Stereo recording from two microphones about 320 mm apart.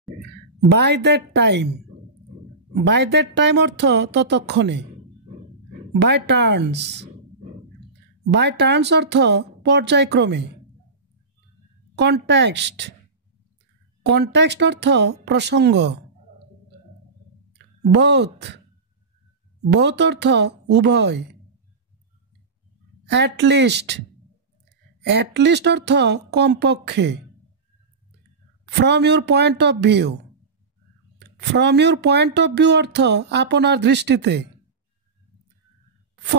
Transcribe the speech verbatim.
By that time, by that time অর্থ ততক্ষণে। By turns, by turns অর্থ পর্যায়ক্রমে। কনটেক্সট, কনটেক্সট অর্থ প্রসঙ্গ। বোথ, বোথ অর্থ উভয়। অ্যাট লিস্ট, অ্যাট লিস্ট অর্থ কমপক্ষে। From your point of view, from your point of view অর্থ আপনার দৃষ্টিতে।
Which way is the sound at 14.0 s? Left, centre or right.
Right.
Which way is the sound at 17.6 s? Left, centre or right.
Right.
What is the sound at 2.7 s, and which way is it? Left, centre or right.
Speech, right.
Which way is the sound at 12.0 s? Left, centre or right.
Right.